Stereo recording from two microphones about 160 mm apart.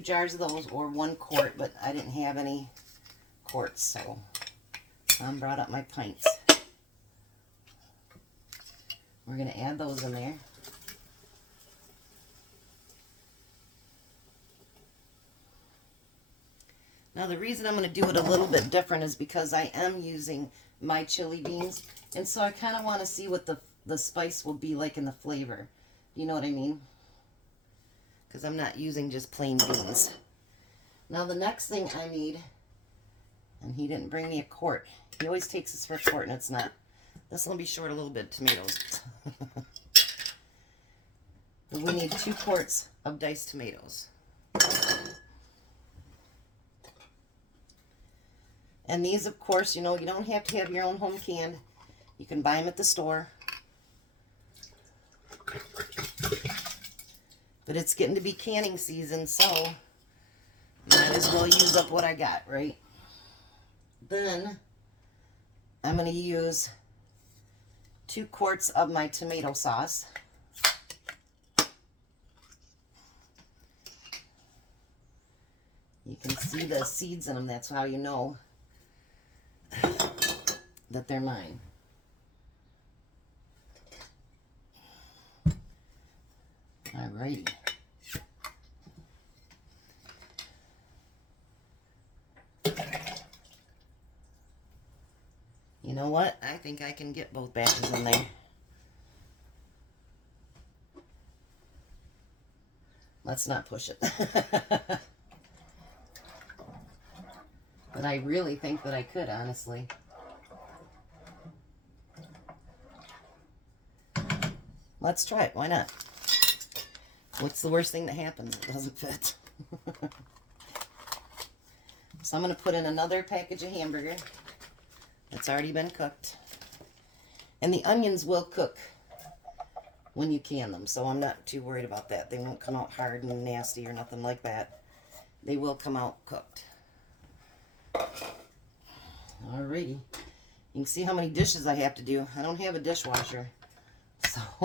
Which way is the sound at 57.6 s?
40° left (ahead or behind).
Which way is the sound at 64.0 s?
30° left (ahead or behind).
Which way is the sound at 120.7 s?
10° left (ahead or behind).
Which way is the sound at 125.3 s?
50° left (ahead or behind).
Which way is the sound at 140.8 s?
40° left (ahead or behind).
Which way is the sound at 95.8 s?
35° left (ahead or behind).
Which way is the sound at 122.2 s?
40° left (ahead or behind).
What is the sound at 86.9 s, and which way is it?
Cutlery, 35° left (ahead or behind).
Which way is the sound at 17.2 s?
50° left (ahead or behind).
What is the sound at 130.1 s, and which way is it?
Speech, 40° left (ahead or behind).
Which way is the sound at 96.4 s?
60° left (ahead or behind).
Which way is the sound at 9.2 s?
35° left (ahead or behind).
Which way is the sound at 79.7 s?
50° left (ahead or behind).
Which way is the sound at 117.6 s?
50° left (ahead or behind).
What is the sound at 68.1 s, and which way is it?
Speech, 40° left (ahead or behind).